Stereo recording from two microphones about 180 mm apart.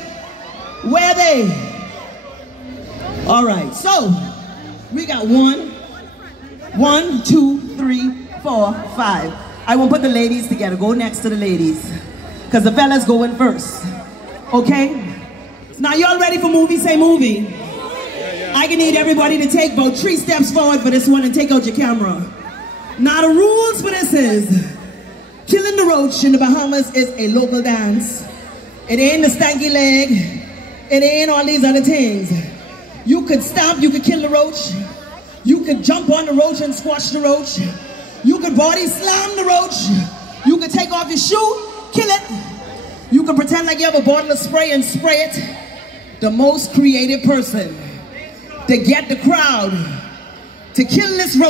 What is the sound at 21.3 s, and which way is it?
Speech, 75° left (ahead or behind).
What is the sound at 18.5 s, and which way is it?
Speech, 45° left (ahead or behind).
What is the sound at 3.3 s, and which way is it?
A man's voice, 45° left (ahead or behind).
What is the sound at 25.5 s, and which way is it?
Speech, 70° left (ahead or behind).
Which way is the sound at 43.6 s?
65° left (ahead or behind).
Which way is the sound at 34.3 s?
50° left (ahead or behind).